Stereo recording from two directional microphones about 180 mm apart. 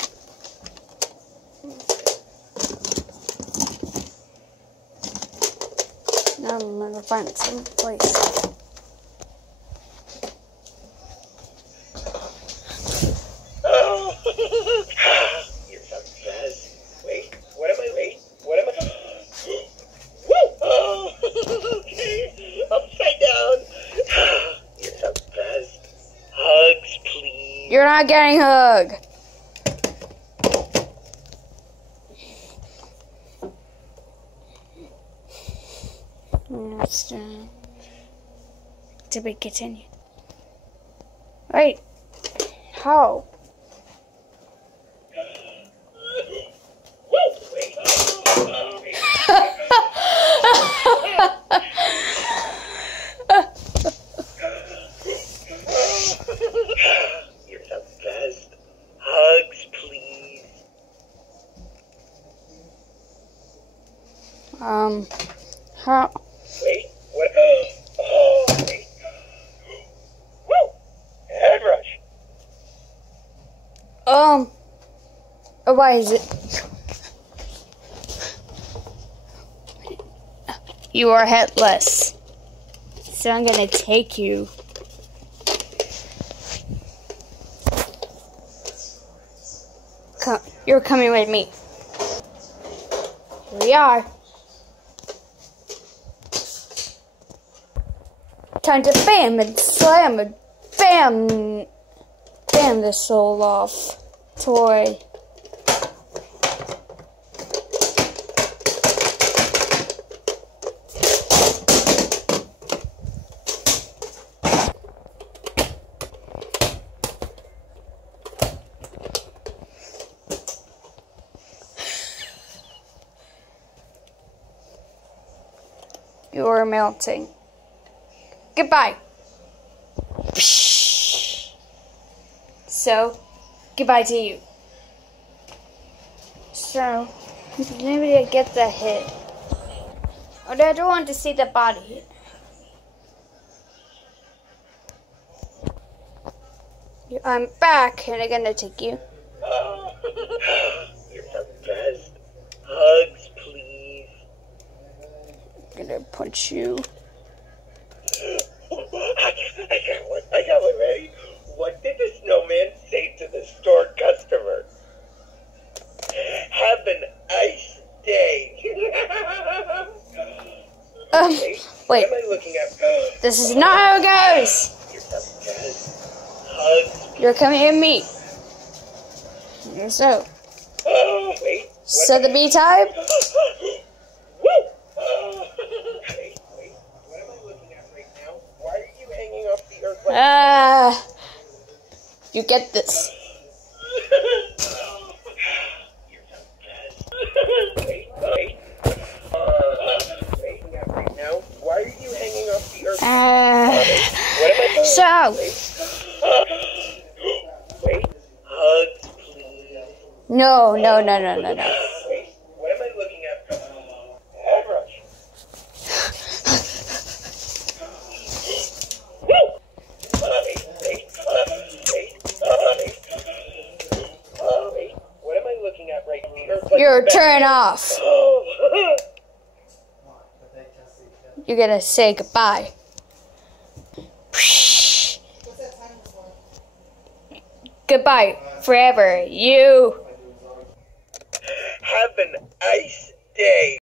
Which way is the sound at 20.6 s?
5° right (ahead or behind).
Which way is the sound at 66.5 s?
15° right (ahead or behind).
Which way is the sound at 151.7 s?
Centre (ahead or behind).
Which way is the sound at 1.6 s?
15° right (ahead or behind).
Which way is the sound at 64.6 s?
10° right (ahead or behind).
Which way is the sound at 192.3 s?
20° right (ahead or behind).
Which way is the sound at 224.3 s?
Centre (ahead or behind).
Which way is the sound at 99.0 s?
10° right (ahead or behind).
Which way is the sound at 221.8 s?
10° right (ahead or behind).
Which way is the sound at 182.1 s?
20° right (ahead or behind).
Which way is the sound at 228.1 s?
10° right (ahead or behind).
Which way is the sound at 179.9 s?
20° right (ahead or behind).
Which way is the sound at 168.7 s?
30° right (ahead or behind).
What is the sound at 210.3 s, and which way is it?
A man's voice, 15° right (ahead or behind).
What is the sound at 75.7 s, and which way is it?
A woman's voice, 15° right (ahead or behind).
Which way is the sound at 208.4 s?
10° right (ahead or behind).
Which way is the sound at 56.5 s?
35° right (ahead or behind).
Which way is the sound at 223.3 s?
45° right (ahead or behind).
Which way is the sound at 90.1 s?
15° right (ahead or behind).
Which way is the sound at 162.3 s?
15° right (ahead or behind).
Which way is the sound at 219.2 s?
50° right (ahead or behind).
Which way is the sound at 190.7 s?
20° right (ahead or behind).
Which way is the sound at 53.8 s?
15° right (ahead or behind).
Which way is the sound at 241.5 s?
5° left (ahead or behind).